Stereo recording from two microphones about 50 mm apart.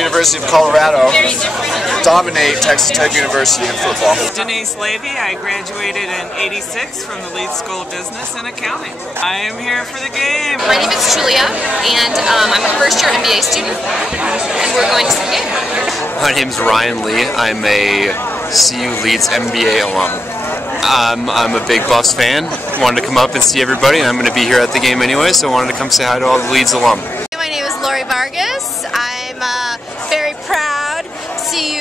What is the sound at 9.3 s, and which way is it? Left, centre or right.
Speech, centre.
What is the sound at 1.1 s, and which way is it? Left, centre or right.
Speech, centre.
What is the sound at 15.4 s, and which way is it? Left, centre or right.
Speech, centre.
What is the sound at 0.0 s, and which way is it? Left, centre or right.
Speech, centre.